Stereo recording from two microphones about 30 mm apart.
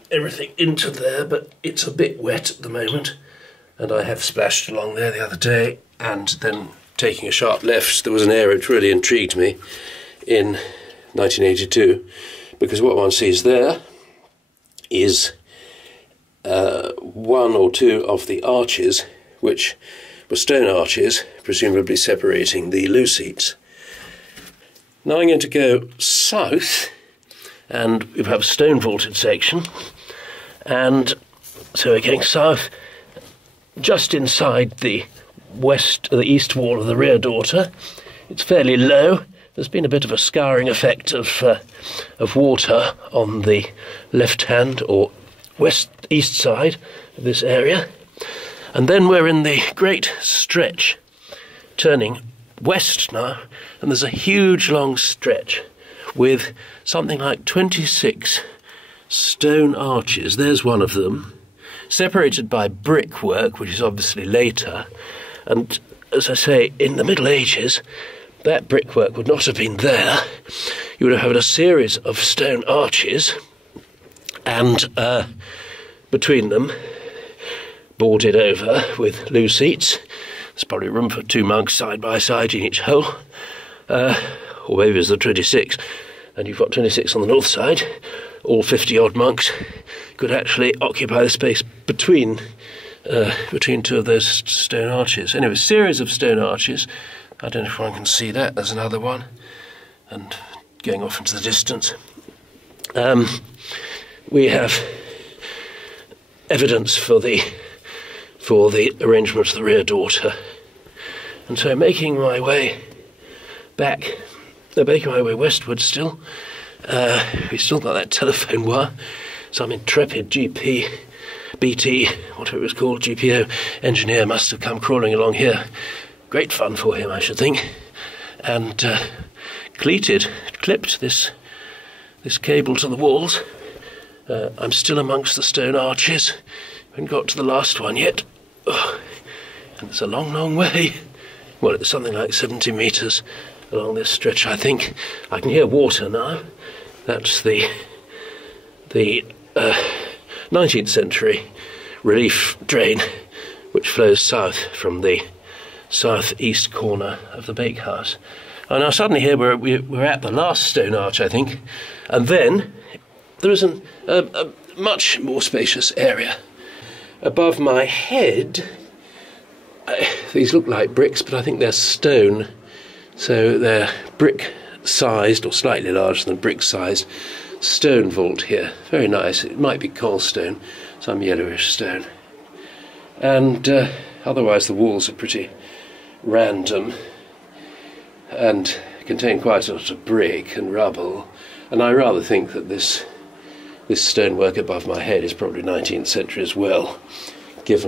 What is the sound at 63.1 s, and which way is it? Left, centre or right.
Speech, right.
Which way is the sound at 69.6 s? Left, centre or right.
Centre.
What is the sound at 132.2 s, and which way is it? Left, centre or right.
Speech, right.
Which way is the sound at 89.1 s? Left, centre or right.
Right.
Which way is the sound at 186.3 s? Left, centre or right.
Right.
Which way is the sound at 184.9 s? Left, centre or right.
Right.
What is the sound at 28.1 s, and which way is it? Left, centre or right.
Speech, right.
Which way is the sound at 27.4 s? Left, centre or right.
Centre.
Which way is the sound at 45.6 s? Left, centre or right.
Right.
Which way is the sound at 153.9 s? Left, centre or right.
Right.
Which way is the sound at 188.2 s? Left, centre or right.
Right.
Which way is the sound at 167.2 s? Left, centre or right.
Right.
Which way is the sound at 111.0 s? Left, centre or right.
Right.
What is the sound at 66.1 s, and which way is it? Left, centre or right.
Speech, right.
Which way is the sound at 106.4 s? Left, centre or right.
Right.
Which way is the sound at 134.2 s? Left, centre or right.
Right.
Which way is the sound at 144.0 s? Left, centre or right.
Right.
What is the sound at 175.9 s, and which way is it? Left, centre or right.
A man's voice, right.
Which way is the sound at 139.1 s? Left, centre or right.
Right.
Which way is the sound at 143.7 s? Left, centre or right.
Right.